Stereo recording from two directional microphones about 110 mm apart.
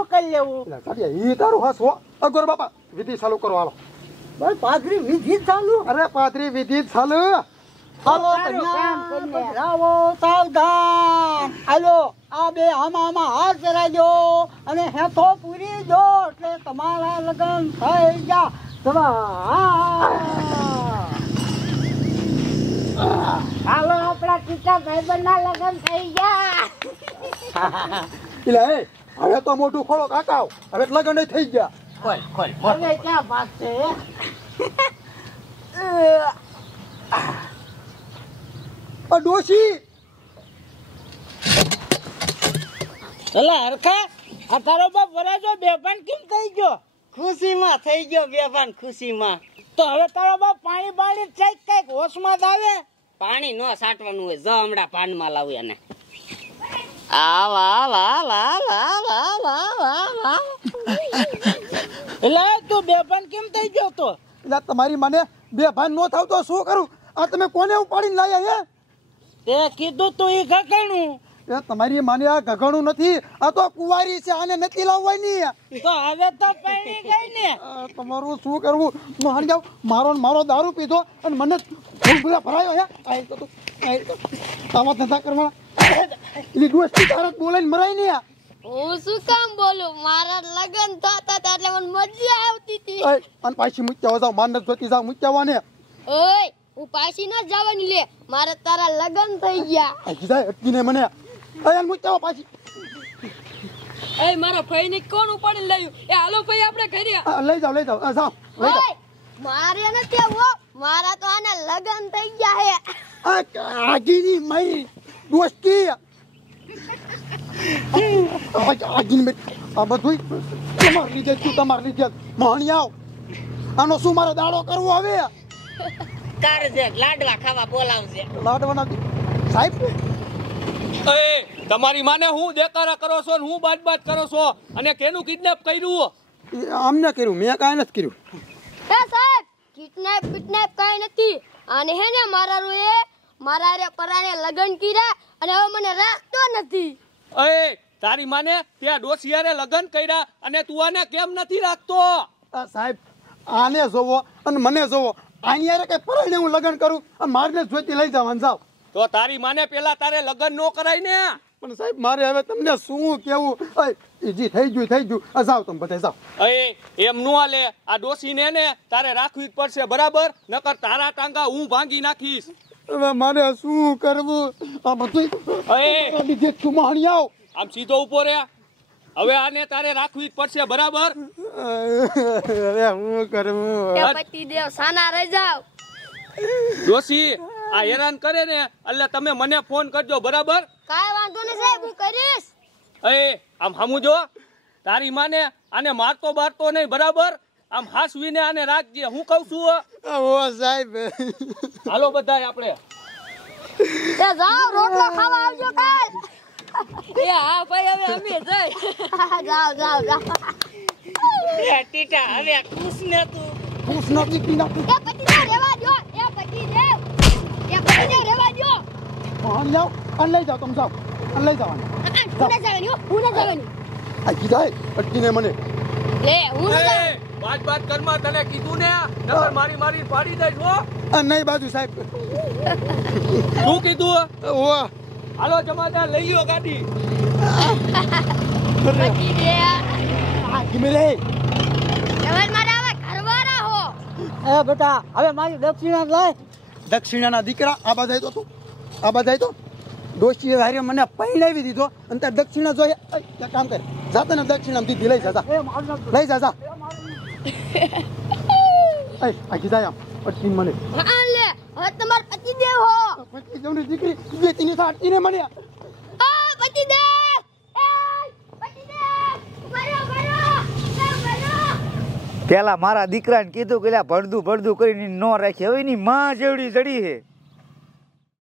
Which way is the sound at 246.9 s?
15° left (ahead or behind).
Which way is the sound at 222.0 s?
90° left.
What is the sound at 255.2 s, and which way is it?
Speech, 35° left (ahead or behind).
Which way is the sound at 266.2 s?
45° left (ahead or behind).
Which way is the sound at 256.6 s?
Centre (ahead or behind).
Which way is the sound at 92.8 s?
45° left (ahead or behind).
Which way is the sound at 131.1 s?
55° left (ahead or behind).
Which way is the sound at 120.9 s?
70° left (ahead or behind).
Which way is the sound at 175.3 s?
60° left (ahead or behind).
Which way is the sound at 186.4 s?
20° left (ahead or behind).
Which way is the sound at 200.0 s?
5° left (ahead or behind).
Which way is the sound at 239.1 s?
60° left (ahead or behind).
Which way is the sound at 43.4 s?
65° left (ahead or behind).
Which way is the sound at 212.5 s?
90° left.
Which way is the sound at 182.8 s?
15° left (ahead or behind).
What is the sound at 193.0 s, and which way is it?
Speech, 40° left (ahead or behind).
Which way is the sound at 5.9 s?
15° left (ahead or behind).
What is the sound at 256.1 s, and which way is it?
Speech, 30° left (ahead or behind).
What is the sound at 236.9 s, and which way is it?
Vehicle, 30° left (ahead or behind).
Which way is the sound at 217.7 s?
90° left.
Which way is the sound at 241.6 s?
40° left (ahead or behind).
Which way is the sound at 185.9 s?
Centre (ahead or behind).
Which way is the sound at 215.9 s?
65° left (ahead or behind).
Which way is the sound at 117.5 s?
90° left.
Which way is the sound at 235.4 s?
40° left (ahead or behind).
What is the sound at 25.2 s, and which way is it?
A child's voice, 10° left (ahead or behind).